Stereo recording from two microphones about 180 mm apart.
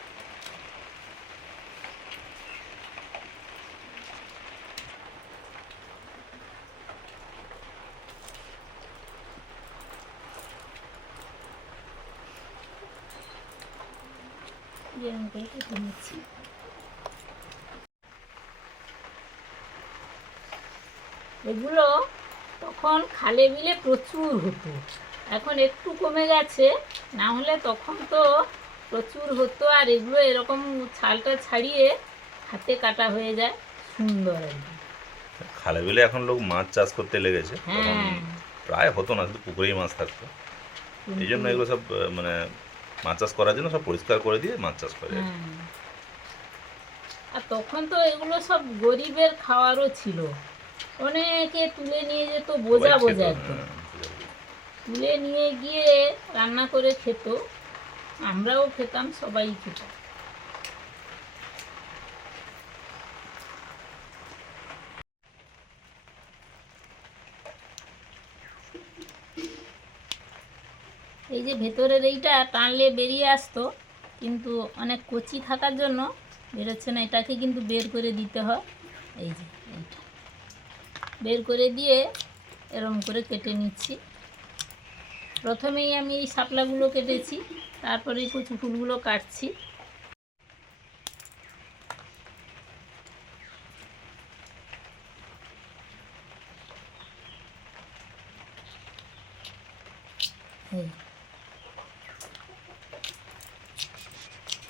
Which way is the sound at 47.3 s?
30° right (ahead or behind).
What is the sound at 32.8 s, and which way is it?
Speech, 25° right (ahead or behind).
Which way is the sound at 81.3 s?
30° right (ahead or behind).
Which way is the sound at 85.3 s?
20° right (ahead or behind).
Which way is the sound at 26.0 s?
20° right (ahead or behind).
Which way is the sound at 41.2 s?
Centre (ahead or behind).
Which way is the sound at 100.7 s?
15° right (ahead or behind).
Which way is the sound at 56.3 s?
25° right (ahead or behind).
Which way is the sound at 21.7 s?
20° right (ahead or behind).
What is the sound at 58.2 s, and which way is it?
Speech, 30° right (ahead or behind).